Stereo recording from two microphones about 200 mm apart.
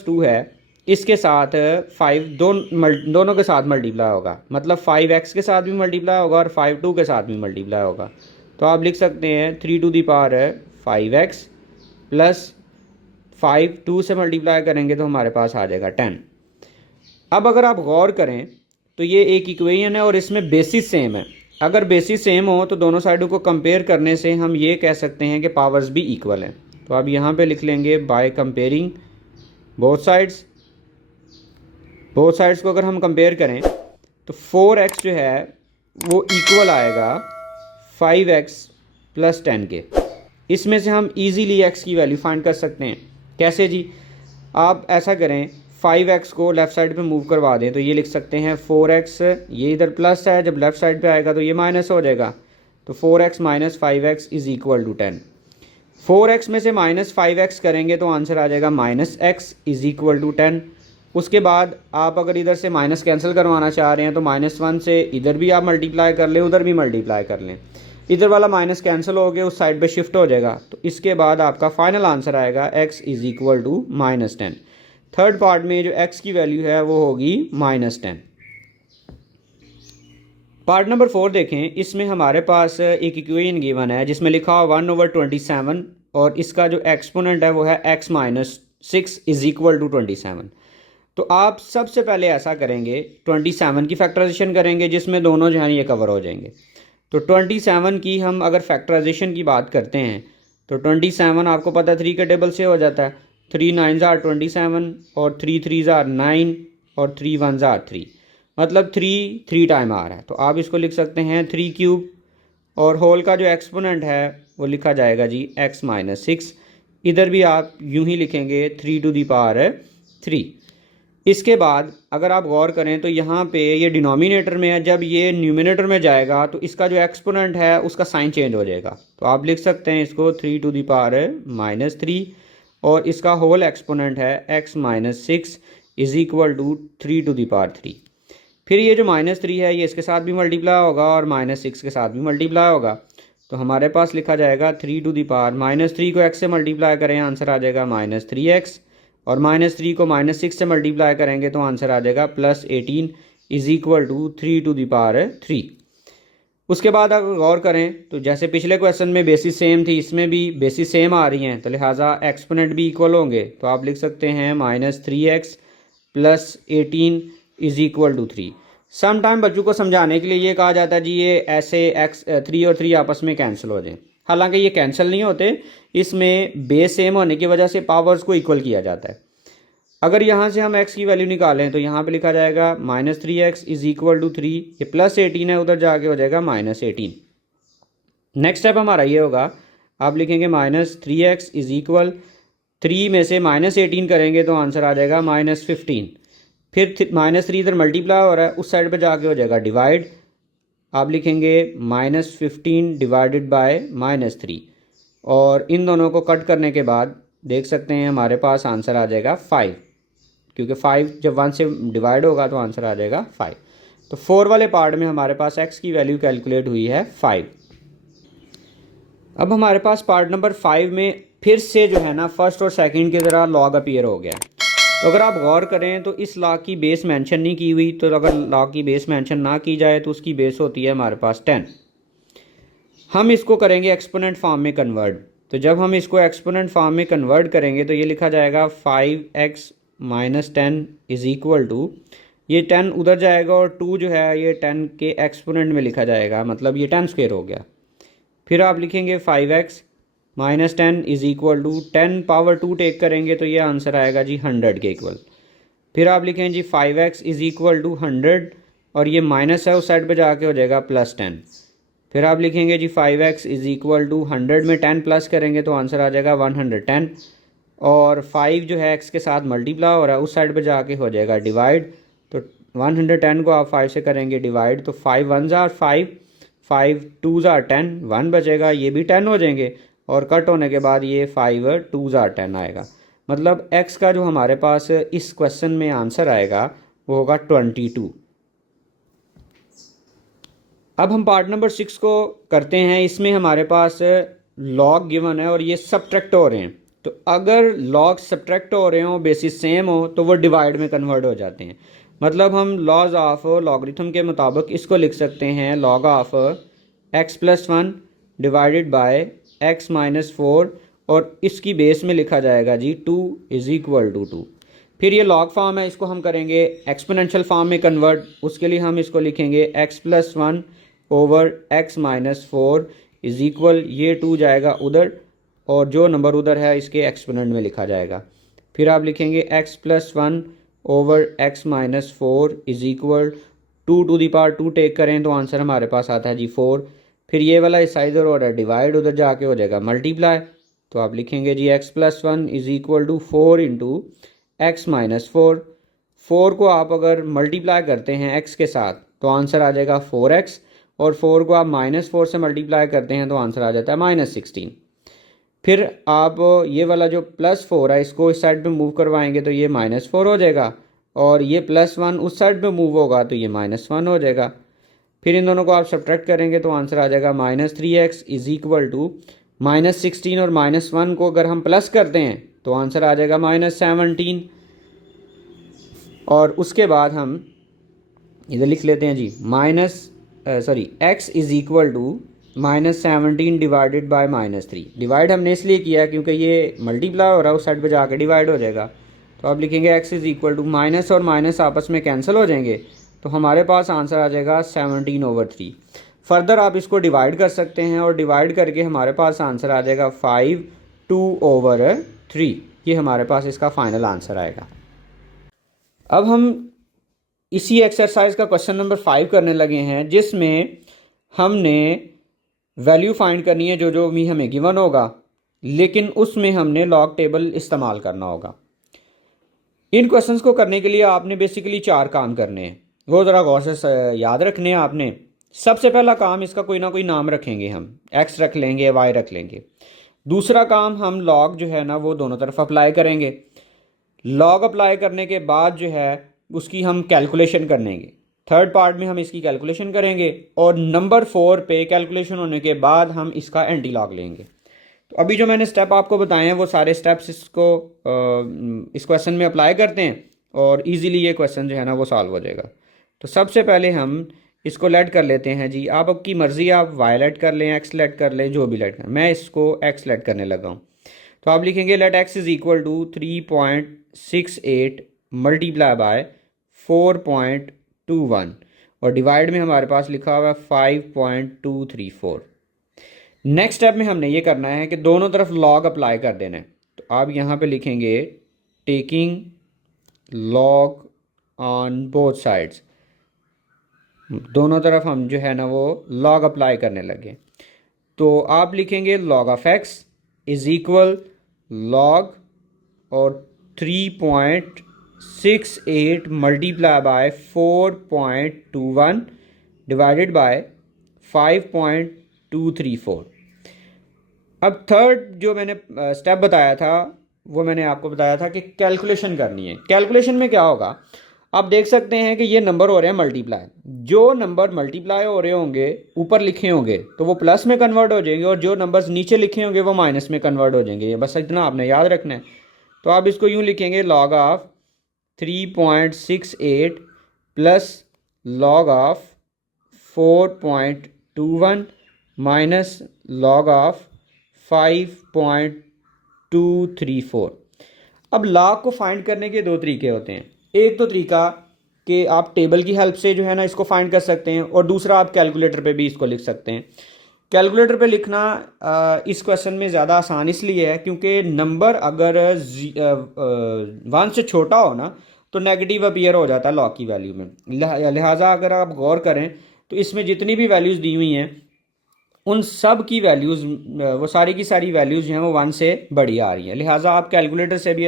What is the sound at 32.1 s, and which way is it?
Speech, 30° right (ahead or behind).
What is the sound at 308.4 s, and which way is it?
Speech, 35° right (ahead or behind).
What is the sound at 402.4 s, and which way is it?
A man's voice, 25° right (ahead or behind).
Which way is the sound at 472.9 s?
35° right (ahead or behind).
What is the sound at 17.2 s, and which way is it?
Speech, 25° right (ahead or behind).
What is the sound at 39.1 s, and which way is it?
Speech, 30° right (ahead or behind).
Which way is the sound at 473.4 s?
30° right (ahead or behind).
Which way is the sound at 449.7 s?
35° right (ahead or behind).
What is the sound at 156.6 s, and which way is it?
Speech, 25° right (ahead or behind).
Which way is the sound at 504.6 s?
35° right (ahead or behind).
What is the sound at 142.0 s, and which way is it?
Speech, 30° right (ahead or behind).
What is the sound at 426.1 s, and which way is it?
A man's voice, 30° right (ahead or behind).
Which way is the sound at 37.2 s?
Centre (ahead or behind).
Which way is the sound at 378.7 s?
25° right (ahead or behind).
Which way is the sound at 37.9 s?
30° right (ahead or behind).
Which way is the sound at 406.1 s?
25° right (ahead or behind).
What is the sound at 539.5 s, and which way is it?
Speech, 35° right (ahead or behind).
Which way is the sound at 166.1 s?
30° right (ahead or behind).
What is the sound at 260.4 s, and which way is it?
Speech, 30° right (ahead or behind).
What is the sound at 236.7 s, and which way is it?
Speech, 35° right (ahead or behind).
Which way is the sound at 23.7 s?
30° right (ahead or behind).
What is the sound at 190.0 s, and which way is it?
Speech, 30° right (ahead or behind).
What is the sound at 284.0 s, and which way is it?
Speech, 25° right (ahead or behind).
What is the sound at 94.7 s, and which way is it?
Speech, 30° right (ahead or behind).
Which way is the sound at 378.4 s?
25° right (ahead or behind).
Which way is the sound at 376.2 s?
20° right (ahead or behind).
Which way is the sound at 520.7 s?
30° right (ahead or behind).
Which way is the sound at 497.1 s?
35° right (ahead or behind).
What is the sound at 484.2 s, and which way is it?
Speech, 35° right (ahead or behind).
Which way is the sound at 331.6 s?
30° right (ahead or behind).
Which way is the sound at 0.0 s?
30° right (ahead or behind).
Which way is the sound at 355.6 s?
25° right (ahead or behind).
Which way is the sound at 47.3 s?
25° right (ahead or behind).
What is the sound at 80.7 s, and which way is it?
Speech, 30° right (ahead or behind).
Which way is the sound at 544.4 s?
20° right (ahead or behind).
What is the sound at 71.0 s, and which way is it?
Speech, 25° right (ahead or behind).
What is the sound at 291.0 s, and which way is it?
Speech, 30° right (ahead or behind).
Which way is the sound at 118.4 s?
30° right (ahead or behind).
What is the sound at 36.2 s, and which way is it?
Speech, centre (ahead or behind).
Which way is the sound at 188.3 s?
30° right (ahead or behind).